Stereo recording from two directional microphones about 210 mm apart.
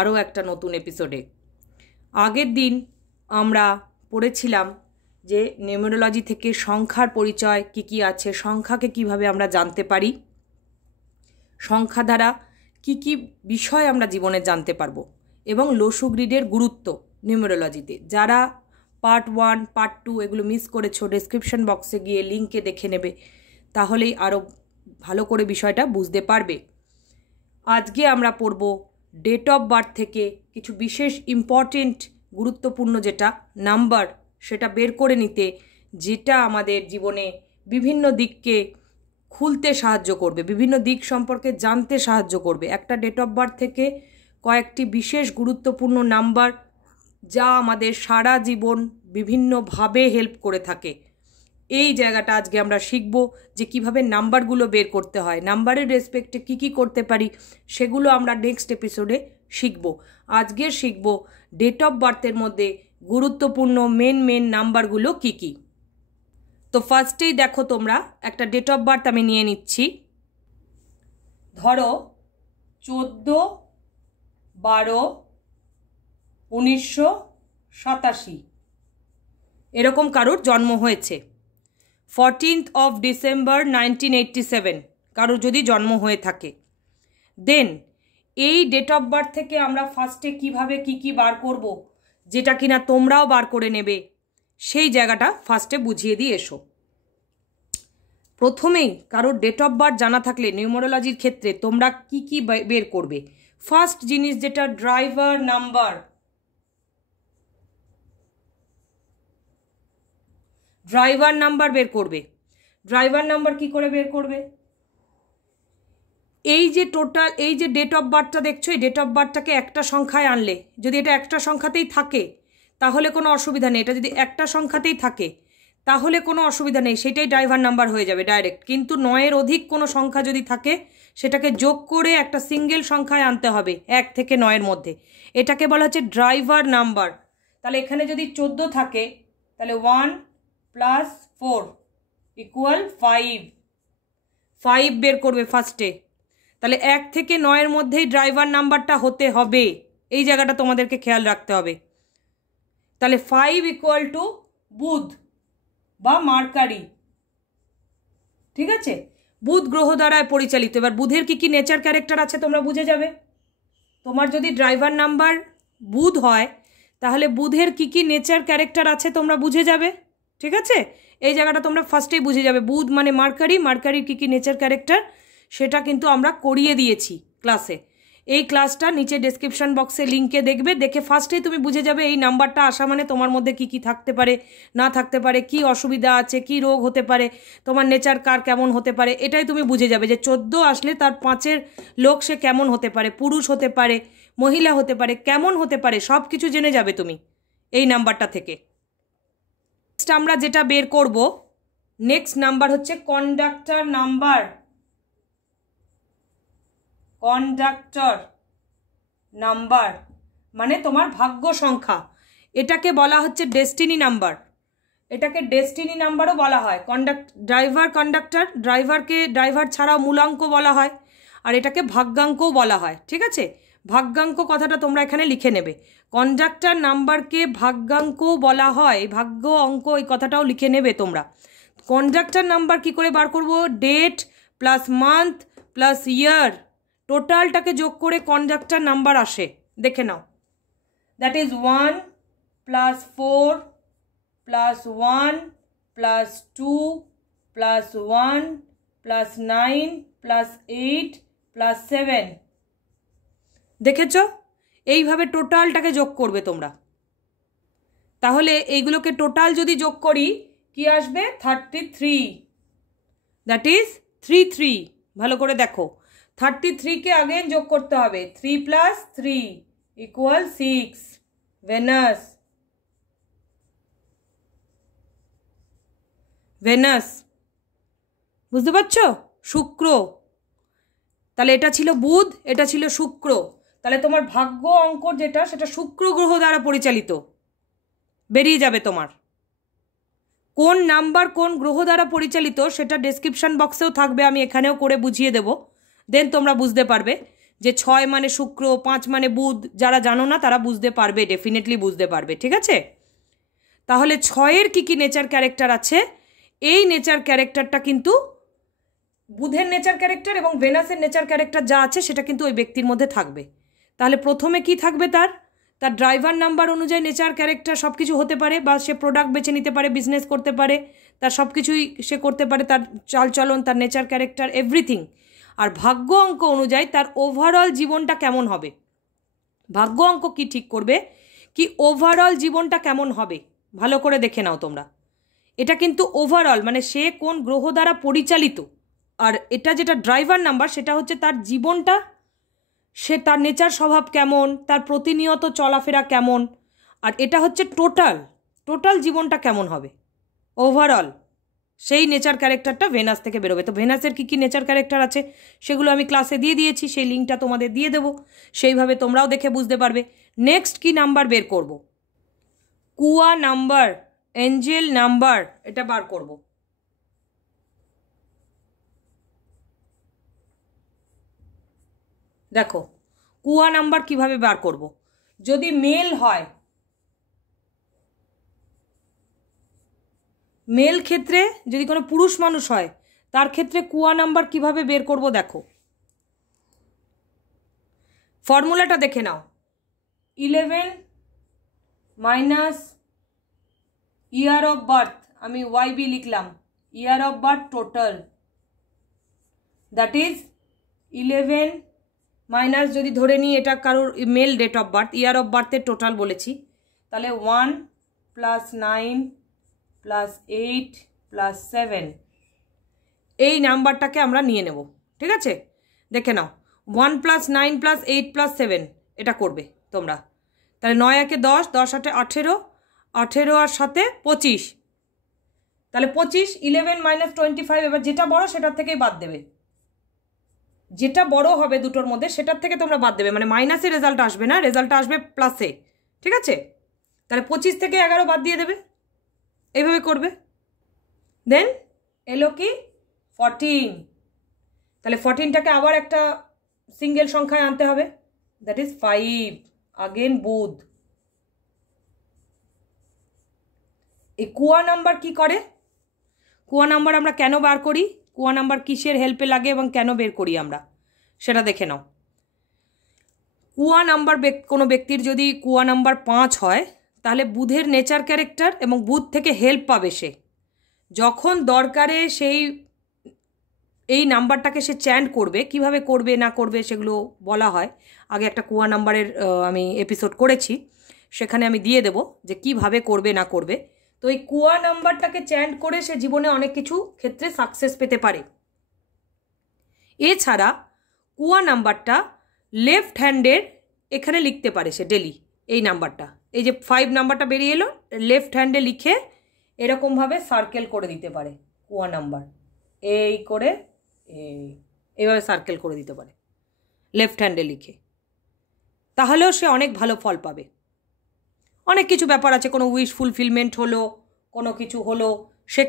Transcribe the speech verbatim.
আরও একটা নতুন এপিসোডে। আগের দিন আমরা পড়েছিলাম যে নিউমেরোলজি থেকে সংখ্যার পরিচয় কী কী আছে, সংখ্যাকে কিভাবে আমরা জানতে পারি, সংখ্যা দ্বারা কী কী বিষয় আমরা জীবনে জানতে পারবো, এবং লসু গ্রিডের গুরুত্ব নিউমেরোলজিতে। যারা পার্ট ওয়ান পার্ট টু এগুলো মিস করেছো, ডেসক্রিপশন বক্সে গিয়ে লিঙ্কে দেখে নেবে, তাহলেই আরও ভালো করে বিষয়টা বুঝতে পারবে। আজকে আমরা পড়ব ডেট অফ বার্থ থেকে কিছু বিশেষ ইম্পর্টেন্ট গুরুত্বপূর্ণ যেটা নাম্বার, সেটা বের করে নিতে, যেটা আমাদের জীবনে বিভিন্ন দিককে খুলতে সাহায্য করবে, বিভিন্ন দিক সম্পর্কে জানতে সাহায্য করবে। একটা ডেট অফ বার্থ থেকে কয়েকটি বিশেষ গুরুত্বপূর্ণ নাম্বার যা আমাদের সারা জীবন বিভিন্নভাবে হেল্প করে থাকে। এই জায়গাটা আজকে আমরা শিখব যে কিভাবে নাম্বারগুলো বের করতে হয়, নাম্বারের রেসপেক্টে কী কী করতে পারি, সেগুলো আমরা নেক্সট এপিসোডে শিখব। আজকে শিখব ডেট অফ বার্থের মধ্যে গুরুত্বপূর্ণ মেন মেন নাম্বারগুলো কী কী। তো ফার্স্টেই দেখো তোমরা একটা ডেট অফ বার্থ আমি নিয়ে নিচ্ছি। ধরো চোদ্দো বারো উনিশশো সাতাশি এরকম কারোর জন্ম হয়েছে। Fourteenth of December nineteen eighty seven কারোর যদি জন্ম হয়ে থাকে, দেন এই ডেট অফ বার্থ থেকে আমরা ফার্স্টে কিভাবে কি কি বার করব, যেটা কিনা তোমরাও বার করে নেবে, সেই জায়গাটা ফার্স্টে বুঝিয়ে দিয়ে এসো। প্রথমেই কারোর ডেট অফ বার্থ জানা থাকলে নিউমেরোলজির ক্ষেত্রে তোমরা কি কি বের করবে। ফার্স্ট জিনিস যেটা ড্রাইভার নাম্বার, ড্রাইভার নাম্বার বের করবে। ড্রাইভার নাম্বার কি করে বের করবে? এই যে টোটাল এই যে ডেট অফ বার্থটা দেখছো, এই ডেট অফ বার্থটাকে একটা সংখ্যায় আনলে, যদি এটা একটা সংখ্যাতেই থাকে তাহলে কোনো অসুবিধা নেই। এটা যদি একটা সংখ্যাতেই থাকে তাহলে কোনো অসুবিধা নেই, সেটাই ড্রাইভার নাম্বার হয়ে যাবে ডাইরেক্ট। কিন্তু নয়ের অধিক কোনো সংখ্যা যদি থাকে সেটাকে যোগ করে একটা সিঙ্গেল সংখ্যায় আনতে হবে এক থেকে নয়ের মধ্যে, এটাকে বলা হচ্ছে ড্রাইভার নাম্বার। তাহলে এখানে যদি চোদ্দো থাকে তাহলে one plus four equal five, five বের করবে ফার্স্টে। তাহলে এক থেকে নয়ের মধ্যেই ড্রাইভার নাম্বারটা হতে হবে, এই জায়গাটা তোমাদেরকে খেয়াল রাখতে হবে। তাহলে ফাইভ ইকুয়াল টু বুধ বা মার্কারি, ঠিক আছে, বুধ গ্রহ দ্বারায় পরিচালিত। এবার বুধের কি কি নেচার ক্যারেক্টার আছে তোমরা বুঝে যাবে। তোমার যদি ড্রাইভার নাম্বার বুধ হয় তাহলে বুধের কি কি নেচার ক্যারেক্টার আছে তোমরা বুঝে যাবে, ঠিক আছে। এই জায়গাটা তোমরা ফার্স্টেই বুঝে যাবে। বুধ মানে মার্কারি, মার্কারির কী কী নেচার ক্যারেক্টার সেটা কিন্তু আমরা করিয়ে দিয়েছি ক্লাসে। এই ক্লাসটা নিচে ডেসক্রিপশন বক্সে লিঙ্কে দেখবে, দেখে ফার্স্টেই তুমি বুঝে যাবে এই নাম্বারটা আসা মানে তোমার মধ্যে কি কি থাকতে পারে, না থাকতে পারে, কি অসুবিধা আছে, কি রোগ হতে পারে, তোমার নেচার কার কেমন হতে পারে, এটাই তুমি বুঝে যাবে যে চোদ্দো আসলে তার পাঁচের লোক সে কেমন হতে পারে, পুরুষ হতে পারে, মহিলা হতে পারে, কেমন হতে পারে, সব কিছু জেনে যাবে তুমি এই নাম্বারটা থেকে। নেক্সট আমরা যেটা বের করব, নেক্সট নাম্বার হচ্ছে কন্ডাক্টর নাম্বার। কন্ডাক্টর নাম্বার মানে তোমার ভাগ্য সংখ্যা, এটাকে বলা হচ্ছে ডেস্টিনি নাম্বার। এটাকে ডেস্টিনি নাম্বারও বলা হয়। কন্ডাক্ট ড্রাইভার কন্ডাক্টর, ড্রাইভারকে ড্রাইভার ছাড়াও মূলাঙ্ক বলা হয়, আর এটাকে ভাগ্যাঙ্কও বলা হয়, ঠিক আছে। ভাগ্যাঙ্ক কথাটা তোমরা এখানে লিখে নেবে। কন্ডাক্টর নাম্বারকে ভাগ্যাঙ্কও বলা হয়, ভাগ্য অঙ্ক এই কথাটাও লিখে নেবে তোমরা। কন্ডাক্টর নাম্বার কি করে বার করব? ডেট প্লাস মান্থ প্লাস ইয়ার, টোটালটাকে যোগ করে কন্ডাক্টর নাম্বার আসে, দেখে নাও। That is one plus four plus one plus two plus one plus nine plus eight plus seven. দেখেছ? এইভাবে টোটালটাকে যোগ করবে তোমরা। তাহলে এইগুলোকে টোটাল যদি যোগ করি কি আসবে? Thirty three. That is three three. ভালো করে দেখো, থার্টি থ্রিকে আগেন যোগ করতে হবে। Three plus three equal six. Venous venous, বুঝতে পারছো? শুক্র। তাহলে এটা ছিল বুধ, এটা ছিল শুক্র। তাহলে তোমার ভাগ্য অঙ্ক যেটা সেটা শুক্র গ্রহ দ্বারা পরিচালিত, বেরিয়ে যাবে তোমার। কোন নাম্বার কোন গ্রহ দ্বারা পরিচালিত সেটা ডেসক্রিপশন বক্সেও থাকবে, আমি এখানেও করে বুঝিয়ে দেব, দেন তোমরা বুঝতে পারবে যে ছয় মানে শুক্র, পাঁচ মানে বুধ। যারা জানো না তারা বুঝতে পারবে, ডেফিনেটলি বুঝতে পারবে, ঠিক আছে? তাহলে ছয়ের কি কি নেচার ক্যারেক্টার আছে, এই নেচার ক্যারেক্টারটা কিন্তু বুধের নেচার ক্যারেক্টার এবং ভেনাসের নেচার ক্যারেক্টার যা আছে সেটা কিন্তু ওই ব্যক্তির মধ্যে থাকবে। তাহলে প্রথমে কি থাকবে, তার তার ড্রাইভার নাম্বার অনুযায়ী নেচার ক্যারেক্টার সব কিছু হতে পারে, বা সে প্রোডাক্ট বেছে নিতে পারে, বিজনেস করতে পারে, তার সব কিছুই সে করতে পারে, তার চালচলন, তার নেচার ক্যারেক্টার, এভরিথিং। আর ভাগ্য অঙ্ক অনুযায়ী তার ওভারঅল জীবনটা কেমন হবে। ভাগ্য অঙ্ক কি ঠিক করবে কি ওভারঅল জীবনটা কেমন হবে, ভালো করে দেখে নাও তোমরা। এটা কিন্তু ওভারঅল মানে সে কোন গ্রহ দ্বারা পরিচালিত, আর এটা যেটা ড্রাইভার নাম্বার সেটা হচ্ছে তার জীবনটা, সে তার নেচার স্বভাব কেমন, তার প্রতিনিয়ত চলাফেরা কেমন, আর এটা হচ্ছে টোটাল টোটাল জীবনটা কেমন হবে ওভারঅল, সেই নেচার ক্যারেক্টারটা ভেনাস থেকে বেরোবে। তো ভেনাসের কী কী নেচার ক্যারেক্টার আছে সেগুলো আমি ক্লাসে দিয়ে দিয়েছি, সেই লিঙ্কটা তোমাদের দিয়ে দেবো, সেইভাবে তোমরাও দেখে বুঝতে পারবে। নেক্সট কি নাম্বার বের করব, কুয়া নাম্বার, এঞ্জেল নাম্বার, এটা বার করব। দেখো কুয়া নাম্বার কিভাবে বার করব, যদি মেল হয়, মেল ক্ষেত্রে যদি কোনো পুরুষ মানুষ হয় তার ক্ষেত্রে কুয়া নাম্বার কিভাবে বের করব দেখো। ফর্মুলাটা দেখে নাও, eleven minus year of birth, আমি ওয়াইবি লিখলাম, year of birth total, that is eleven minus, যদি ধরে নিই এটা কারোর mail date of birth, year of বার্থের total বলেছি, তাহলে one plus nine plus eight plus seven, এই নাম্বারটাকে আমরা নিয়ে নেব, ঠিক আছে? দেখে নাও, one plus nine plus eight plus seven, এটা করবে তোমরা। তাহলে নয় একে দশ, দশ আটে আঠেরো, আঠেরো আর সাথে পঁচিশ, তাহলে পঁচিশ, ইলেভেন মাইনাস টোয়েন্টি ফাইভ, এবার যেটা বড় সেটার থেকেই বাদ দেবে, যেটা বড় হবে দুটোর মধ্যে সেটার থেকে তোমরা বাদ দেবে, মানে মাইনাসে রেজাল্ট আসবে না, রেজাল্টটা আসবে প্লাসে, ঠিক আছে? তাহলে পঁচিশ থেকে এগারো বাদ দিয়ে দেবে, এইভাবে করবে। দেন এলো কি ফোরটিন, তাহলে ফোরটিনটাকে আবার একটা সিঙ্গেল সংখ্যায় আনতে হবে, দ্যাট ইজ ফাইভ, আগেন বুধ। এই কুয়া নাম্বার কি করে, কুয়া নাম্বার আমরা কেন বার করি, কুয়া নাম্বার কিসের হেল্পে লাগে এবং কেন বের করি আমরা সেটা দেখে নাও। কুয়া নাম্বার কোনো ব্যক্তির যদি কুয়া নাম্বার পাঁচ হয় তাহলে বুধের নেচার ক্যারেক্টার এবং বুধ থেকে হেল্প পাবে সে, যখন দরকারে সেই এই নাম্বারটাকে সে চ্যান্ট করবে, কিভাবে করবে না করবে সেগুলো বলা হয়, আগে একটা কুয়া নাম্বারের আমি এপিসোড করেছি, সেখানে আমি দিয়ে দেব যে কিভাবে করবে না করবে। তো এই কুয়া নাম্বারটাকে চ্যান্ট করে সে জীবনে অনেক কিছু ক্ষেত্রে সাকসেস পেতে পারে। এছাড়া কুয়া নাম্বারটা লেফট হ্যান্ডের এখানে লিখতে পারে সে ডেলি, এই নাম্বারটা, এই যে ফাইভ নাম্বারটা বেরিয়ে এলো, লেফট হ্যান্ডে লিখে এরকমভাবে সার্কেল করে দিতে পারে কুয়া নাম্বার, এই করে এই এইভাবে সার্কেল করে দিতে পারে লেফট হ্যান্ডে লিখে, তাহলেও সে অনেক ভালো ফল পাবে। অনেক কিছু ব্যাপার আছে, কোনো উইশ ফুলফিলমেন্ট হলো, কোনো কিছু হলো, সেক্ষেত্রে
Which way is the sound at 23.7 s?
50° left (ahead or behind).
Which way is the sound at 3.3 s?
40° left (ahead or behind).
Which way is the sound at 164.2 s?
45° left (ahead or behind).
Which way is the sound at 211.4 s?
50° left (ahead or behind).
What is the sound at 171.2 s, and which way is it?
Speech, 55° left (ahead or behind).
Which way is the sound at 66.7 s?
45° left (ahead or behind).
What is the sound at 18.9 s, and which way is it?
Speech, 45° left (ahead or behind).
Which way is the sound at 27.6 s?
55° left (ahead or behind).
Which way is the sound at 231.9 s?
50° left (ahead or behind).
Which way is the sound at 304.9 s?
40° left (ahead or behind).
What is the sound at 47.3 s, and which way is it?
Speech, 60° left (ahead or behind).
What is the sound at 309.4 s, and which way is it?
A woman's voice, 50° left (ahead or behind).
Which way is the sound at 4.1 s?
60° left (ahead or behind).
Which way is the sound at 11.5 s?
55° left (ahead or behind).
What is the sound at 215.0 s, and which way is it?
A woman's voice, 55° left (ahead or behind).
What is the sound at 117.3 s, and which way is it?
Speech, 55° left (ahead or behind).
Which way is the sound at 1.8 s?
50° left (ahead or behind).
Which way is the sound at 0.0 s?
55° left (ahead or behind).